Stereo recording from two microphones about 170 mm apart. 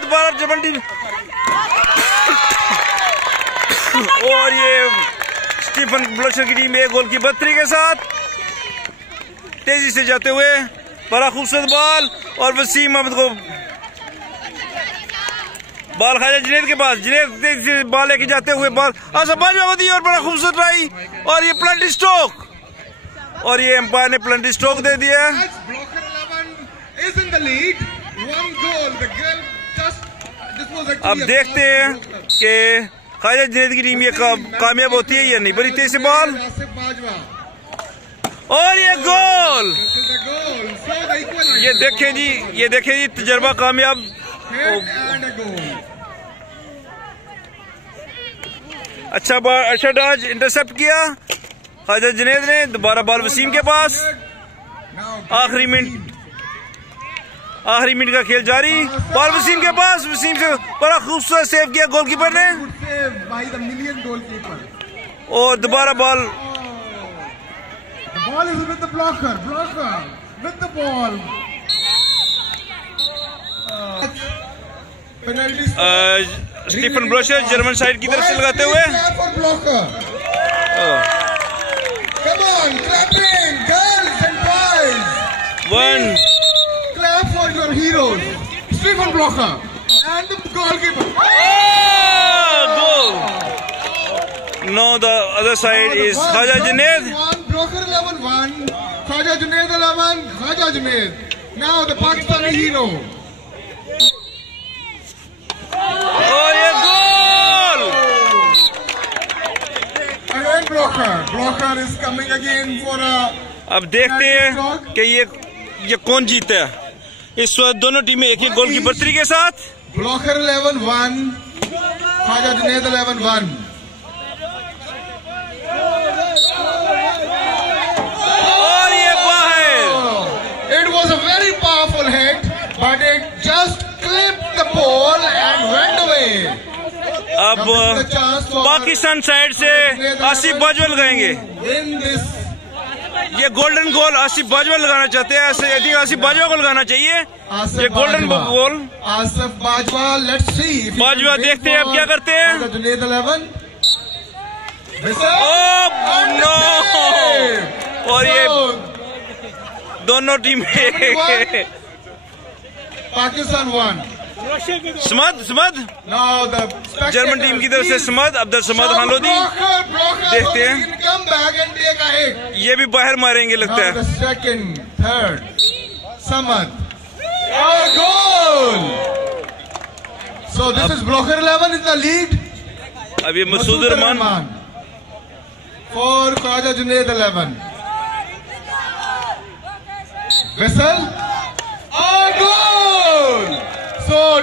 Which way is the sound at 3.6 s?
20° left (ahead or behind).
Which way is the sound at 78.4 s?
Centre (ahead or behind).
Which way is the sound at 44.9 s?
90° left.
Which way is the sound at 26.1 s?
65° left (ahead or behind).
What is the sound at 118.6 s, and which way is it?
Speech, 15° left (ahead or behind).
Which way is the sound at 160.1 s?
15° left (ahead or behind).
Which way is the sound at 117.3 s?
45° left (ahead or behind).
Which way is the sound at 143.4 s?
20° left (ahead or behind).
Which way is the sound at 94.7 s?
15° left (ahead or behind).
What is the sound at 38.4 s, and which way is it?
A man's voice, 15° left (ahead or behind).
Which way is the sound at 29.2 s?
75° left (ahead or behind).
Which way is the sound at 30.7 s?
70° left (ahead or behind).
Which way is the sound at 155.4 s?
10° left (ahead or behind).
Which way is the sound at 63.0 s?
5° left (ahead or behind).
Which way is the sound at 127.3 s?
90° left.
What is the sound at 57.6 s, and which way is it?
A man's voice, 10° left (ahead or behind).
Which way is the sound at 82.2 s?
60° right (ahead or behind).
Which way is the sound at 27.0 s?
70° left (ahead or behind).